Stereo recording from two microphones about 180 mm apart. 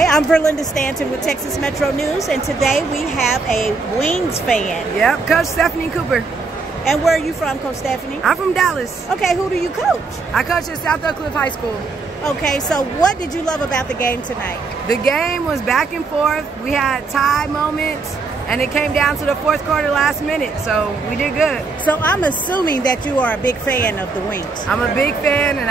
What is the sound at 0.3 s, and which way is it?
Speech, 5° left (ahead or behind).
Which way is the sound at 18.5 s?
Centre (ahead or behind).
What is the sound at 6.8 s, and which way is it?
Speech, centre (ahead or behind).